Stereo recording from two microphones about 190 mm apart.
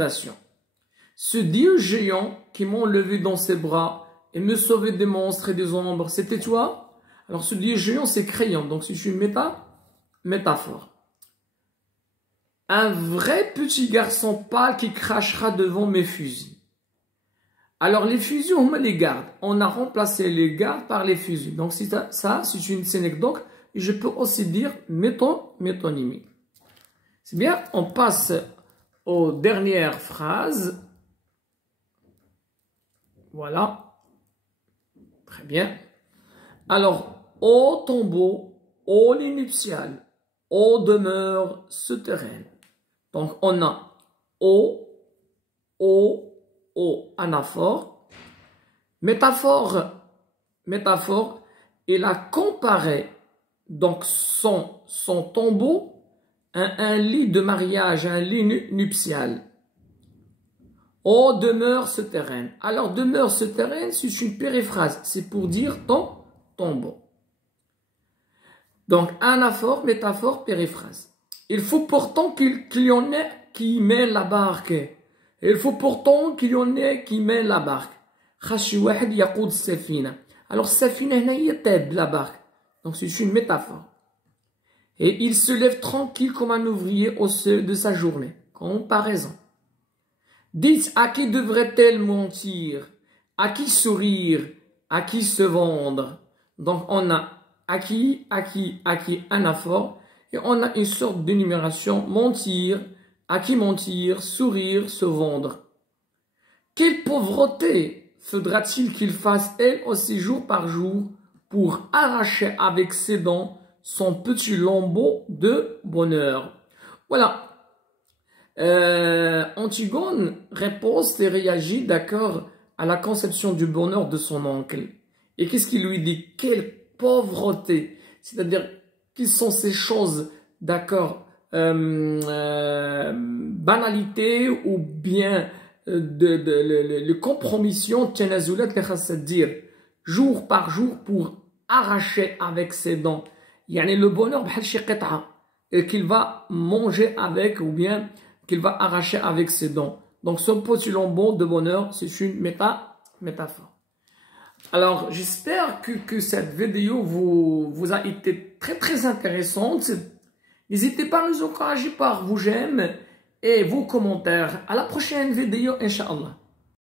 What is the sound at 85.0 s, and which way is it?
Speech, 20° right (ahead or behind).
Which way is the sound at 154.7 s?
20° right (ahead or behind).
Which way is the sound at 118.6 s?
25° right (ahead or behind).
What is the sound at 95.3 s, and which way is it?
Speech, 20° right (ahead or behind).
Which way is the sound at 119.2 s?
25° right (ahead or behind).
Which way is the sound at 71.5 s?
25° right (ahead or behind).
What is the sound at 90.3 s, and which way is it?
Speech, 20° right (ahead or behind).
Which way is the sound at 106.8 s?
25° right (ahead or behind).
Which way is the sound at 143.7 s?
25° right (ahead or behind).